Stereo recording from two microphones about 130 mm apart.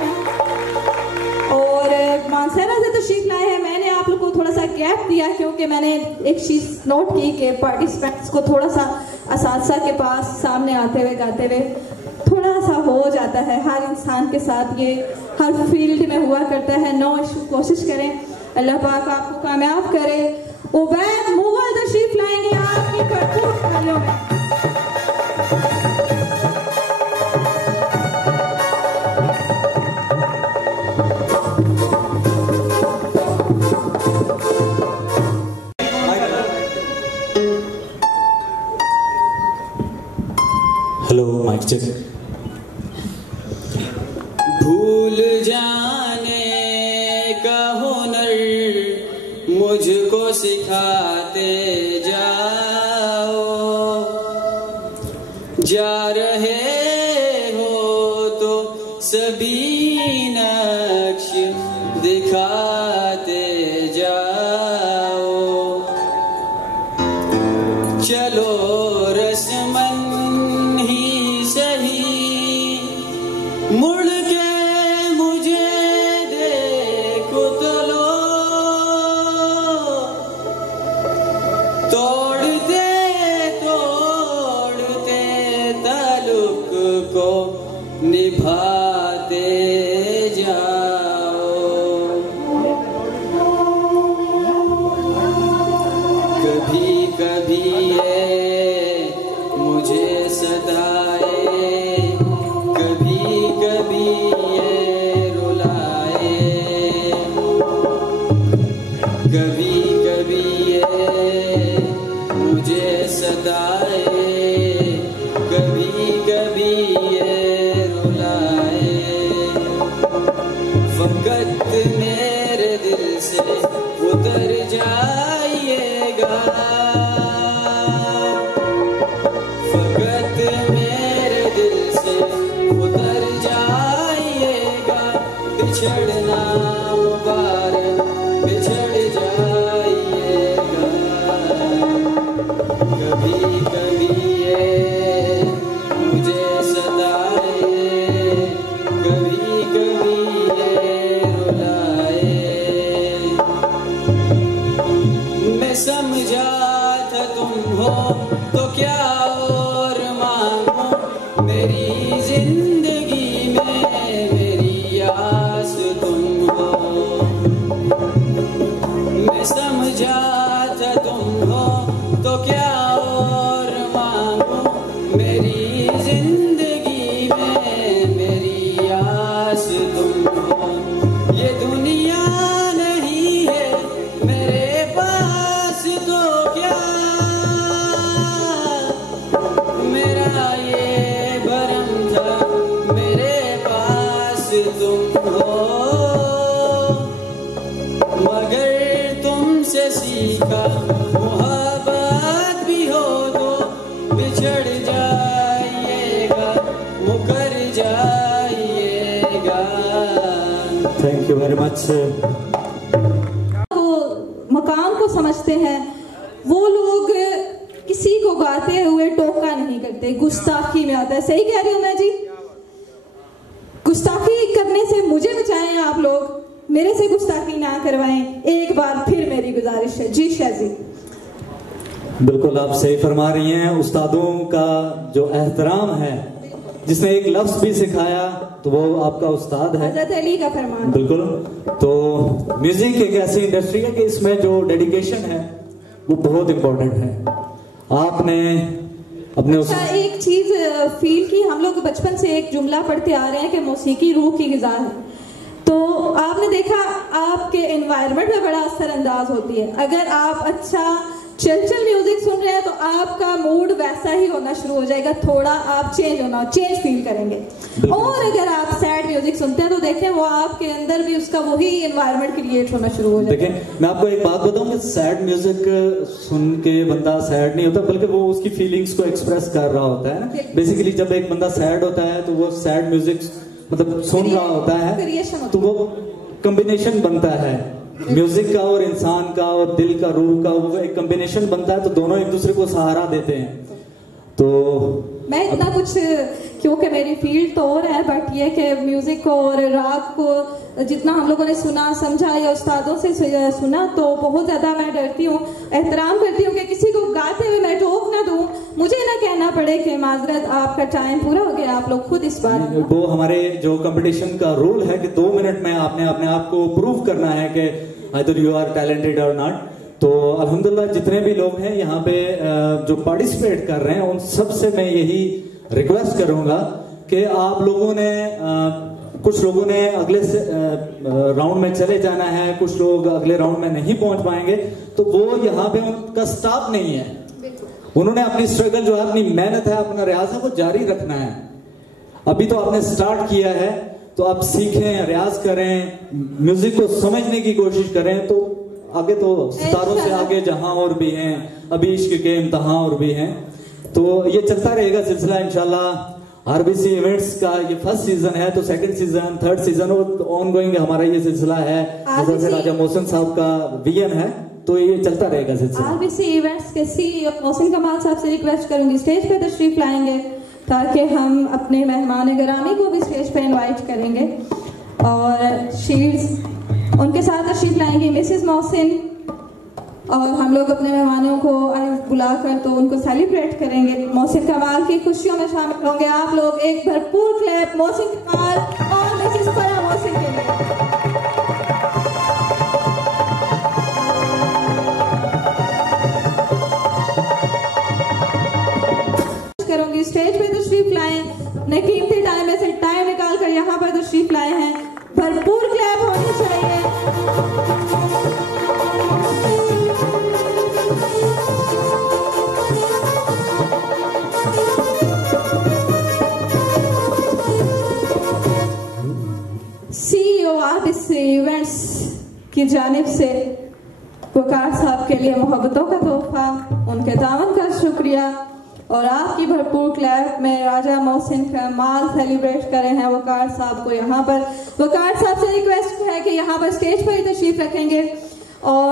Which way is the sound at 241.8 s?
25° left (ahead or behind).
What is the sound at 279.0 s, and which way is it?
A man's voice, 30° left (ahead or behind).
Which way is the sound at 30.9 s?
30° left (ahead or behind).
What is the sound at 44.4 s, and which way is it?
Music, 25° left (ahead or behind).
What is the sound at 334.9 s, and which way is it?
A man's voice, 30° left (ahead or behind).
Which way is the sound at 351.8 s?
30° left (ahead or behind).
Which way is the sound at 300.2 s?
30° left (ahead or behind).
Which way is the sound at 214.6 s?
25° left (ahead or behind).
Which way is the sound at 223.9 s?
25° left (ahead or behind).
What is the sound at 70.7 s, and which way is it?
Music, 30° left (ahead or behind).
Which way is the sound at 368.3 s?
30° left (ahead or behind).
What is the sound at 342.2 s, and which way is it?
A man's voice, 30° left (ahead or behind).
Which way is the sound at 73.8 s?
30° left (ahead or behind).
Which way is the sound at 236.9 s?
30° left (ahead or behind).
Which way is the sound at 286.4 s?
30° left (ahead or behind).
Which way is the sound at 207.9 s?
30° left (ahead or behind).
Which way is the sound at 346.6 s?
25° left (ahead or behind).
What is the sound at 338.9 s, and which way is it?
A man's voice, 30° left (ahead or behind).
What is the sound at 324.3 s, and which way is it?
A man's voice, 30° left (ahead or behind).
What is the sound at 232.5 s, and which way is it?
A man's voice, 25° left (ahead or behind).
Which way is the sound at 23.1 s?
30° left (ahead or behind).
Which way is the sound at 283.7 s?
30° left (ahead or behind).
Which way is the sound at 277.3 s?
30° left (ahead or behind).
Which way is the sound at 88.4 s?
25° left (ahead or behind).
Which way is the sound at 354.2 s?
30° left (ahead or behind).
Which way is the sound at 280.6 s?
30° left (ahead or behind).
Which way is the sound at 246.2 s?
25° left (ahead or behind).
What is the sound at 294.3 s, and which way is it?
Mantra, 35° left (ahead or behind).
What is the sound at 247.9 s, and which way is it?
A man's voice, 25° left (ahead or behind).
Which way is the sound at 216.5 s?
25° left (ahead or behind).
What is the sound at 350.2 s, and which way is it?
A man's voice, 30° left (ahead or behind).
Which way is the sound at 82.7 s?
30° left (ahead or behind).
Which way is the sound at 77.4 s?
30° left (ahead or behind).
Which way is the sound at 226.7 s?
25° left (ahead or behind).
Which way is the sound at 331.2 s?
30° left (ahead or behind).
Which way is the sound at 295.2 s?
30° left (ahead or behind).